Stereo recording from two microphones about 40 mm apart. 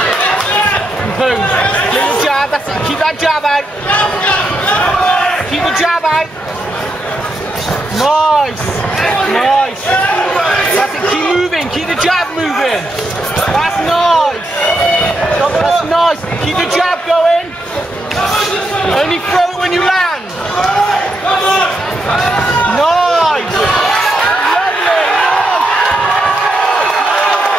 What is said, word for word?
Boom. Keep the jab, that's it. Keep that jab out. Keep the jab out. Nice. Nice. That's it. Keep moving. Keep the jab moving. That's nice. That's nice. Keep the jab going. Only throw it when you land. Nice.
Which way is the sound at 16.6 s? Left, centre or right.
Centre.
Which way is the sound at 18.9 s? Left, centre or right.
Centre.